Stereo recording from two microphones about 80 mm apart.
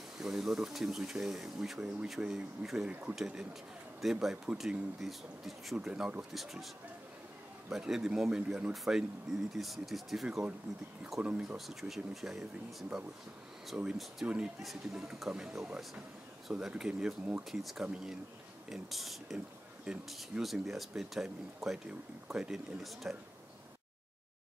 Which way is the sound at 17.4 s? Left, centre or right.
Centre.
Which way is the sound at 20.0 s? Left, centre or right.
Centre.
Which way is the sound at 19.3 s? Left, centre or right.
Centre.